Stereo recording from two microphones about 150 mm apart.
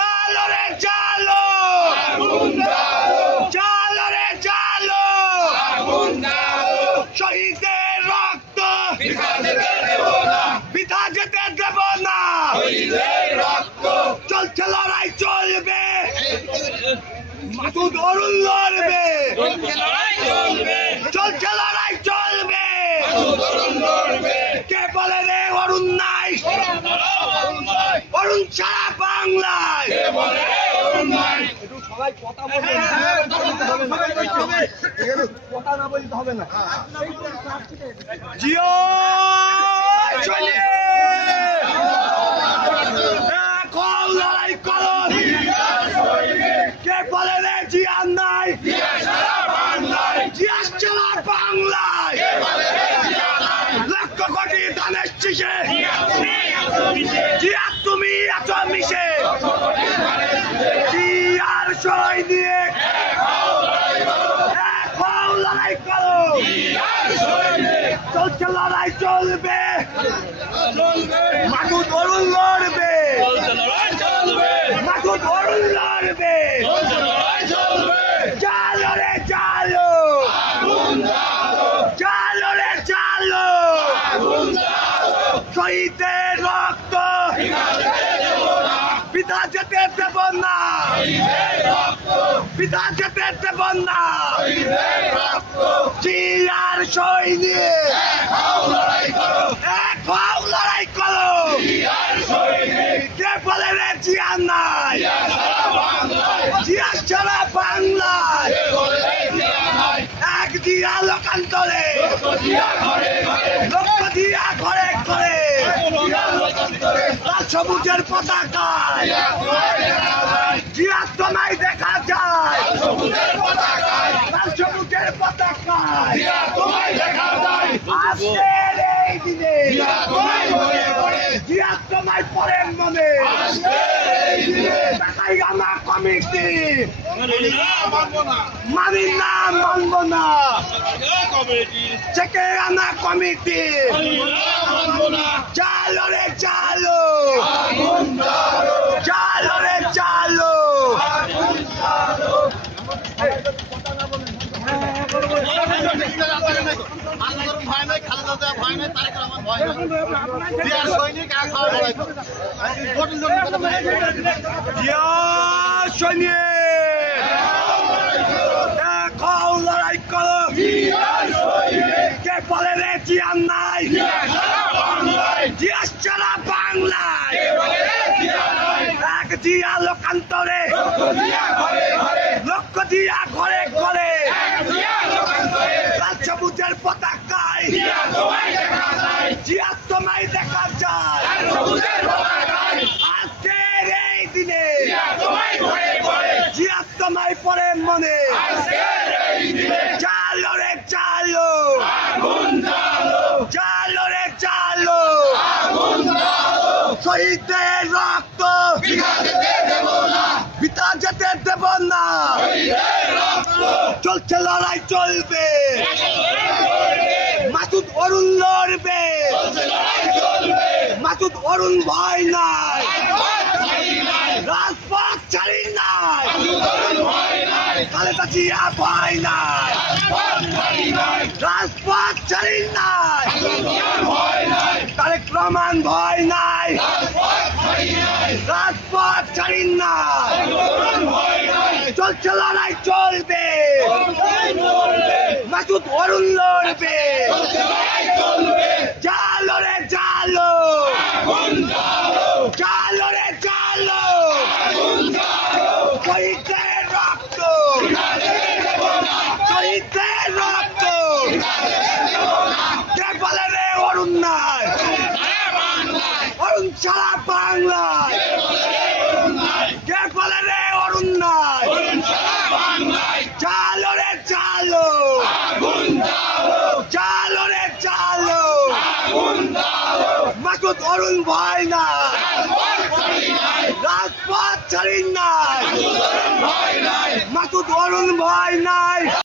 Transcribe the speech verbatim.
চালো রে চালো আগুন জ্বালো চালো রে চালো আগুন জ্বালো শহীদের রক্ত বৃথা যেতে দেব না বৃথা যেতে দেব না শহীদের রক্ত চলছে লড়াই চলবে মাসুদ অরুণ লড়বে চলছে লড়াই চলবে চলছে লড়াই চলবে মাসুদ অরুণ লড়বে কে বলে রে অরুণ নাই অরুণ সারা বাংলায় কে বলে রে অরুণ নাই একটু সবাই কথা বলবেন কথা না বলতে হবে না জিও চলে এখন লড়াই করো কে বলে রে জিয়ান নাই জিয়া সারা বাংলায় জিয়া সারা বাংলায় কে বলে রে জিয়া নাই লক্ষ কোটি ধানের শীষে জিয়া তুমি আছো মিশে জিয়া তুমি আছো মিশে লক্ষ কোটি ধানের শীষে জিয়ার সৈনিক এখন লড়াই করো জিয়ার সৈনিক চলছে লড়াই চলবে চলবে মাসুদ অরুণ লড়বে চলছে লড়াই চলবে মাসুদ অরুণ লড়বে চলছে লড়াই চলবে চালো রে চালো আগুন জ্বালো চালো রে চালো আগুন জ্বালো শহীদের রক্ত বৃথা যেতে দেব না শহীদের রক্ত বৃথা যেতে দেব না শহীদের রক্ত জিয়ার সৈনিক এখন লড়াই করো এখন লড়াই করো জিয়ার সৈনিক কে বলে রে জিয়া নাই জিয়া সারা বাংলায় জিয়া সারা বাংলায় কে বলে রে জিয়া নাই এক জিয়া লোকান্তরে লক্ষ জিয়া ঘরে ঘরে লক্ষ জিয়া ঘরে ঘরে জিয়া লোকান্তরে লাল সবুজের পতাকায় জিয়া তোমায় দেখা যায় লাল সবুজের পতাকায় লাল সবুজের পতাকায় জিয়া তোমায় দেখা যায় আজকের এই দিনে জিয়া তোমায় মনে পড়ে জিয়া তোমায় পড়ে মনে আজকের এই দিনে তাই আমার কমিটি মানি না মানব না চেকে আনা কমিটি চালো রে চালো চালো রে চালো ভয় নাই খালেদা ভয় নাই তারেক রহমান ভয় নাই জিয়ার সৈনিক আর খাওয়া লড়াই করে জিয়া সৈনিক এখন লড়াই করো জিয়ার সৈনিক কে বলে রে জিয়ান নাই জিয়া সারা বাংলায় জিয়া সারা বাংলায় কে বলে রে জিয়া নাই এক জিয়া লোকান্তরে লক্ষ জিয়া ঘরে ঘরে লক্ষ জিয়া ঘরে ঘরে এক জিয়া লোকান্তরে লাল সবুজের পতাকায় জিয়া তোমায় দেখা যায় জিয়া তোমায় দেখা যায় লাল সবুজের পতাকায় আজকের এই দিনে জিয়া তোমায় ঘরে ঘরে জিয়া তোমায় পড়ে মনে আজকের এই দিনে চালো রে চালো আগুন জ্বালো চালো রে চালো আগুন জ্বালো শহীদের রক্ত বৃথা যেতে দেব না বৃথা যেতে দেব না শহীদের রক্ত চলছে লড়াই চলবে মাসুদ অরুণ লড়বে চলছে লড়াই চলবে মাসুদ অরুণ ভয় নাই রাজপথ ছাড়ি নাই খালেদা জিয়া ভয় নাই রাজপথ ছাড়ি নাই তারেক রহমান ভয় নাই রাজপথ ছাড়ি নাই চলছে লড়াই চলবে মাসুদ অরুণ লড়বে চালো রে চালো চালো রে চালো শহীদের রক্ত শহীদের রক্ত কে বলে রে অরুণ নাই অরুণ সারা বাংলায় কে বলে রে অরুণ নাই চালো রে চালো চালো রে চালো মাসুদ অরুণ ভয় নাই রাজপথ ছাড়ি নাই মাসুদ অরুণ ভয় নাই।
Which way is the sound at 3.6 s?
15° right (ahead or behind).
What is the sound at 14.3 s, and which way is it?
Yell, 20° right (ahead or behind).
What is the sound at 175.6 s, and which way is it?
Yell, 15° right (ahead or behind).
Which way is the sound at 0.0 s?
20° right (ahead or behind).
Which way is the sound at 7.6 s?
25° right (ahead or behind).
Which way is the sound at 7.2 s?
25° right (ahead or behind).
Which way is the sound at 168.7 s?
20° right (ahead or behind).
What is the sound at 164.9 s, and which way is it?
Speech, 20° right (ahead or behind).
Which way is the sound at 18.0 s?
25° right (ahead or behind).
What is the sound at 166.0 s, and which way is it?
A man's voice, 10° right (ahead or behind).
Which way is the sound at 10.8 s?
20° right (ahead or behind).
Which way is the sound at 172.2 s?
15° right (ahead or behind).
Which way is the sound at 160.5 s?
5° left (ahead or behind).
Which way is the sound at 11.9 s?
20° right (ahead or behind).